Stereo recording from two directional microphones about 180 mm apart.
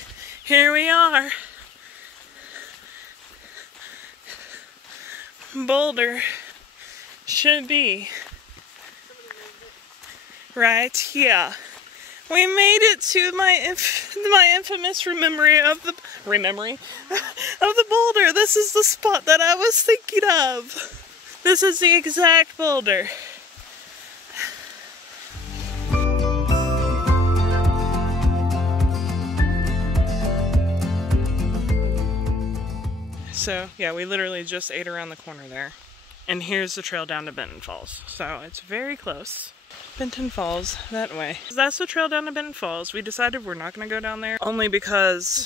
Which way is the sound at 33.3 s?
10° right (ahead or behind).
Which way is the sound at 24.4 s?
15° right (ahead or behind).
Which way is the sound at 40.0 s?
Centre (ahead or behind).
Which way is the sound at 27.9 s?
Centre (ahead or behind).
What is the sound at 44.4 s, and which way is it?
Speech, 20° right (ahead or behind).